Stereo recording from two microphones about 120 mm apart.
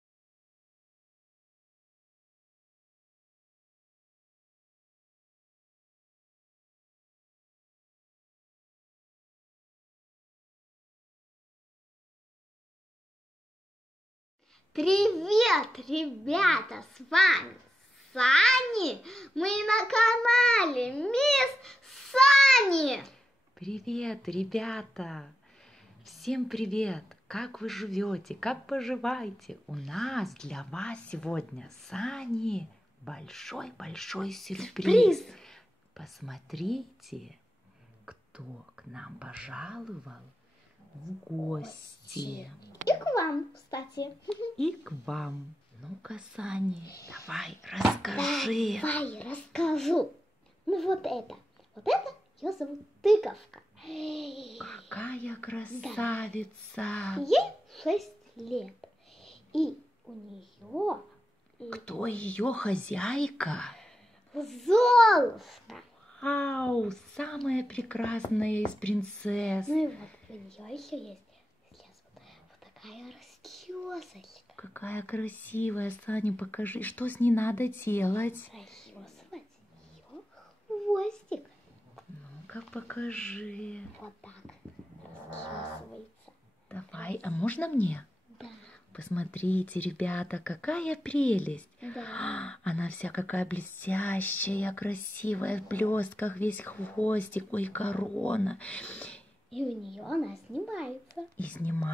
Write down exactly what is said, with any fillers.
Привет, ребята, с вами Сани. Мы на канале Мисс Сани. Привет, ребята. Всем привет. Как вы живете, как поживаете? У нас для вас сегодня, Сани, большой-большой сюрприз. Сюрприз. Посмотрите, кто к нам пожаловал в гости. И к вам, кстати. И к вам. Ну-ка, Сани, давай, расскажи. Давай, расскажу. Ну вот это, вот это ее зовут Тыковка. Какая красавица. Да. Ей шесть лет. И у нее... Кто ее хозяйка? Золушка. Вау, самая прекрасная из принцесс. Ну и вот у нее еще есть сейчас вот, вот такая расчесочка. Какая красивая, Саня, покажи, что с ней надо делать. Расчесывать ее хвостик. Ну-ка, покажи. Вот так расчесывается. Давай, а можно мне? Да. Посмотрите, ребята, какая прелесть. Да. Она вся какая блестящая, красивая, в блестках, весь хвостик, ой, корона. И у нее она снимается. И снимается.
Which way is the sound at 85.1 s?
10° left (ahead or behind).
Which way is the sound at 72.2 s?
Centre (ahead or behind).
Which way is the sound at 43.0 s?
25° left (ahead or behind).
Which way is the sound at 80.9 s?
5° left (ahead or behind).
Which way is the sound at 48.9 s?
10° left (ahead or behind).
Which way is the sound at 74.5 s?
15° left (ahead or behind).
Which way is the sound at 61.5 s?
5° left (ahead or behind).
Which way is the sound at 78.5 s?
5° left (ahead or behind).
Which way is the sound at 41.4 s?
Centre (ahead or behind).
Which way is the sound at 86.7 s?
10° left (ahead or behind).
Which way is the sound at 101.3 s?
10° left (ahead or behind).